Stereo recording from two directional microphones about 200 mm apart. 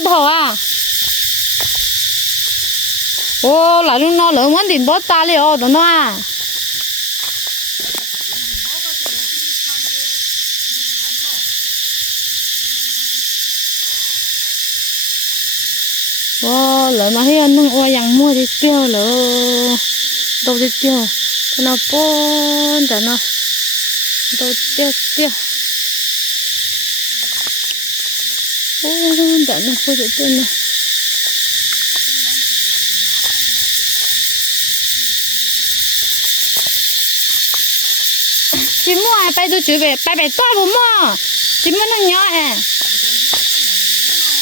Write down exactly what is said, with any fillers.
Bhawa ô lại luôn nó lớn muốn tìm bớt ta liệu tao nó à ô lại mà hay nâng oai yang mua thì tiêu lỡ đâu thì tiêu cho nó bón cho nó đâu tiêu tiêu bón cho nó không được tiêu nữa chỉ mua à bay tôi chửi về bay bay to bố mua chỉ mua nó nhỏ à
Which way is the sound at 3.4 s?
30° left (ahead or behind).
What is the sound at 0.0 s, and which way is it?
Snake, 25° left (ahead or behind).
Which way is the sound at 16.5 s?
25° left (ahead or behind).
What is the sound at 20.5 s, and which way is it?
Hoot, 15° left (ahead or behind).